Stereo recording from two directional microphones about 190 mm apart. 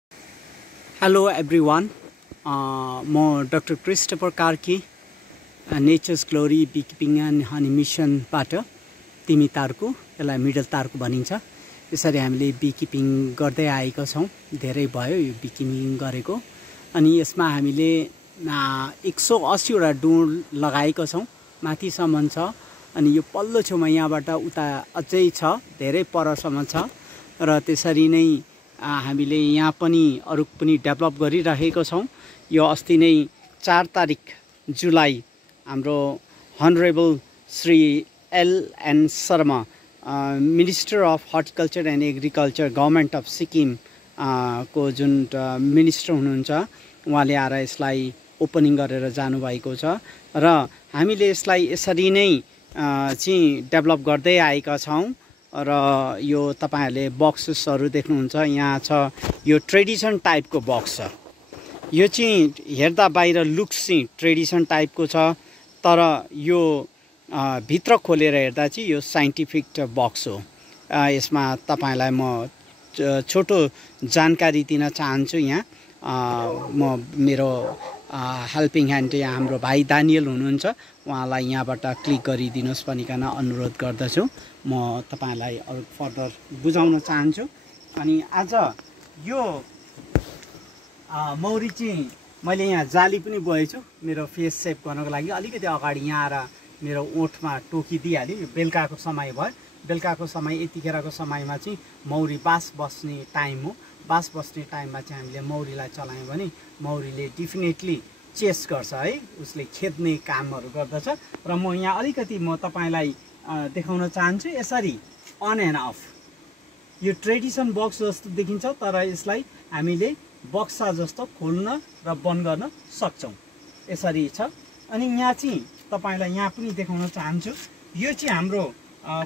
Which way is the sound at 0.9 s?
10° left (ahead or behind).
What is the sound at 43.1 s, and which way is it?
Speech, 5° left (ahead or behind).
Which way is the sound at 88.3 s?
35° right (ahead or behind).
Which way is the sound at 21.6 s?
10° left (ahead or behind).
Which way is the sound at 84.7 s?
30° right (ahead or behind).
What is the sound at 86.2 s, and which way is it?
Speech, 40° right (ahead or behind).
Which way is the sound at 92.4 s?
10° right (ahead or behind).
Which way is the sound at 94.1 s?
5° right (ahead or behind).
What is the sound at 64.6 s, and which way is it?
Speech, 5° left (ahead or behind).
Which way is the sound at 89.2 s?
5° right (ahead or behind).